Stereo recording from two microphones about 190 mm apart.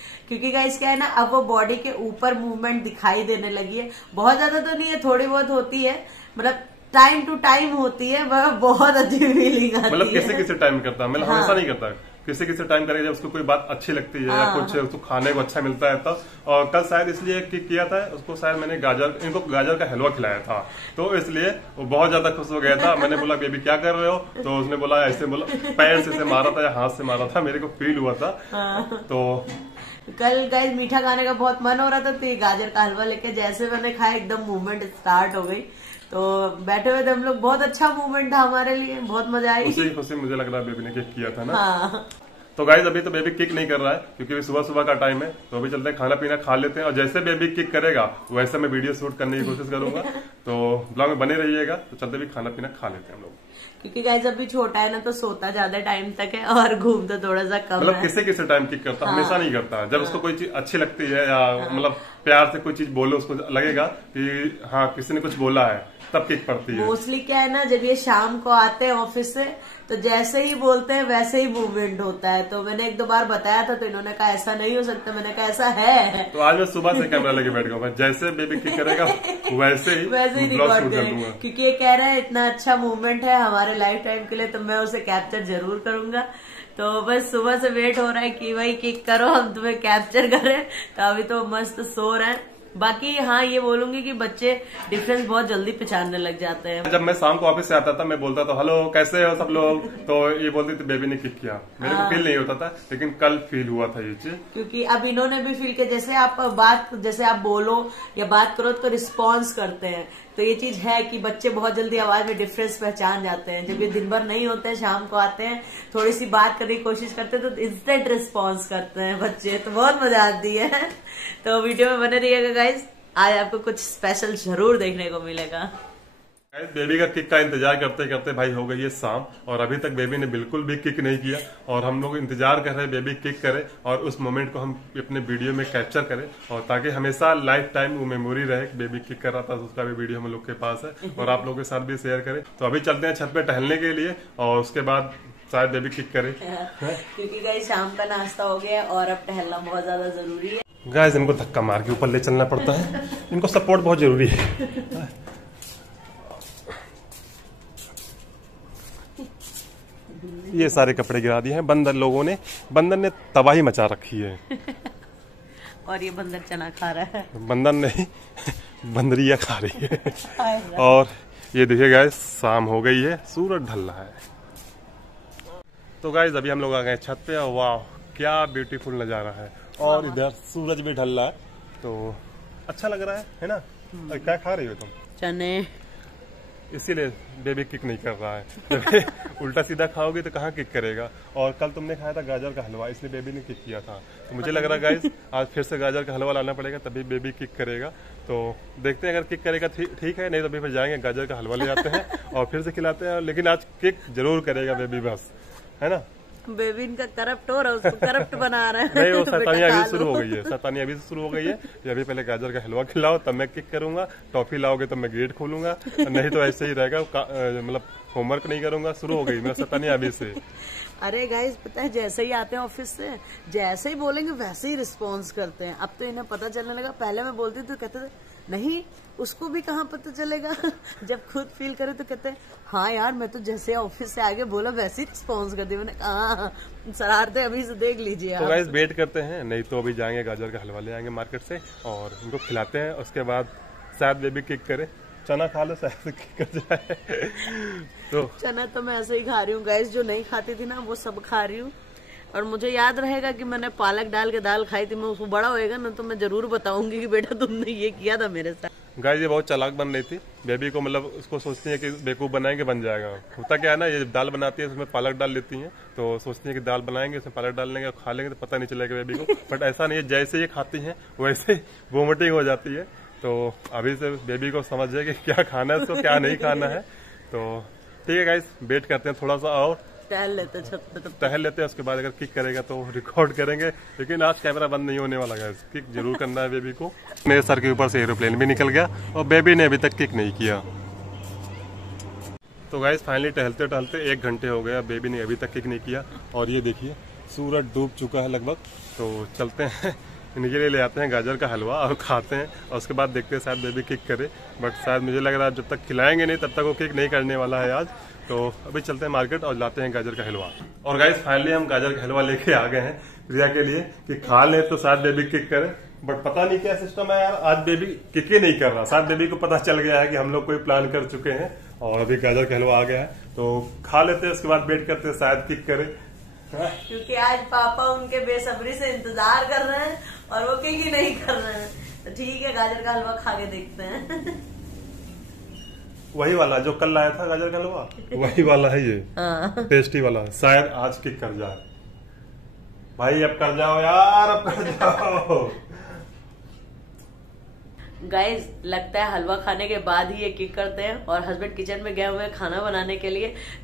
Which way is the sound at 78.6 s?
20° right (ahead or behind).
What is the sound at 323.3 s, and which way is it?
Speech, 25° right (ahead or behind).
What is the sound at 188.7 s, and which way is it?
A man's voice, 10° left (ahead or behind).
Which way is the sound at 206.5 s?
15° right (ahead or behind).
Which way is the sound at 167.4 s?
5° left (ahead or behind).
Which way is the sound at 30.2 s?
20° right (ahead or behind).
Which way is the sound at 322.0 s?
60° right (ahead or behind).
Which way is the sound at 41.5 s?
20° right (ahead or behind).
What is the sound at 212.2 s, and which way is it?
A man's voice, 5° left (ahead or behind).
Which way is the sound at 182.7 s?
Centre (ahead or behind).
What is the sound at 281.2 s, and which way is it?
A man's voice, 5° left (ahead or behind).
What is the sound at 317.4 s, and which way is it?
A man's voice, 10° right (ahead or behind).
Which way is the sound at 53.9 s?
20° right (ahead or behind).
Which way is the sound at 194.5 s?
5° left (ahead or behind).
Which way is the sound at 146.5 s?
15° right (ahead or behind).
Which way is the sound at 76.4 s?
5° left (ahead or behind).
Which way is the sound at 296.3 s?
30° left (ahead or behind).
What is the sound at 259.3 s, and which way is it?
A man's voice, centre (ahead or behind).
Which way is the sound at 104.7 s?
20° right (ahead or behind).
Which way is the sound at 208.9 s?
10° left (ahead or behind).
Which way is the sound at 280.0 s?
15° right (ahead or behind).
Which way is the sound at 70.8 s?
15° right (ahead or behind).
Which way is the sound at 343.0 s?
15° right (ahead or behind).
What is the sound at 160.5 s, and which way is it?
Speech, 5° left (ahead or behind).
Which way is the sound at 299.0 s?
5° right (ahead or behind).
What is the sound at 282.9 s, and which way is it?
A man's voice, 10° left (ahead or behind).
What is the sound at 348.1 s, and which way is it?
A woman's voice, 10° right (ahead or behind).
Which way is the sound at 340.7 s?
20° right (ahead or behind).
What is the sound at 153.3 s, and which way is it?
Speech, 5° right (ahead or behind).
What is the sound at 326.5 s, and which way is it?
A woman's voice, 15° left (ahead or behind).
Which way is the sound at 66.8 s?
20° right (ahead or behind).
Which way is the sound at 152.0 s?
15° left (ahead or behind).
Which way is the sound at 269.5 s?
10° left (ahead or behind).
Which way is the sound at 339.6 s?
65° right (ahead or behind).